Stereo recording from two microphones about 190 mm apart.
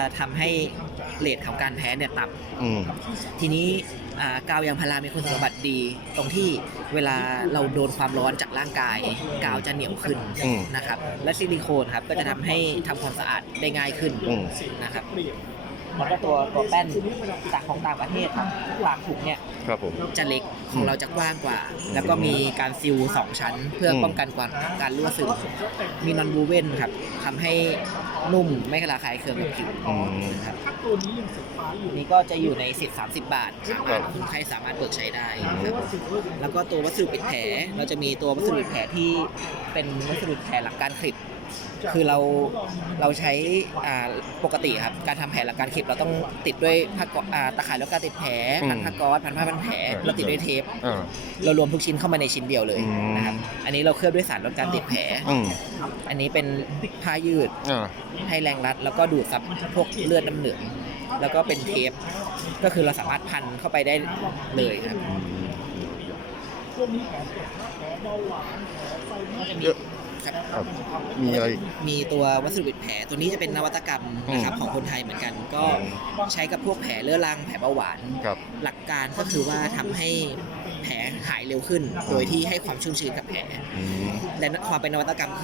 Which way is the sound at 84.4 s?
70° right (ahead or behind).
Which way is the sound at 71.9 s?
70° right (ahead or behind).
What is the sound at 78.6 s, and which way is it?
Speech, 80° right.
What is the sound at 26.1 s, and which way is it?
Speech, 70° right (ahead or behind).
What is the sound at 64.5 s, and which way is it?
Speech, 65° right (ahead or behind).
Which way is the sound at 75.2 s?
60° right (ahead or behind).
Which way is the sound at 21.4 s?
65° right (ahead or behind).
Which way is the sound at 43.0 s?
70° right (ahead or behind).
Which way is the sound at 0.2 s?
70° right (ahead or behind).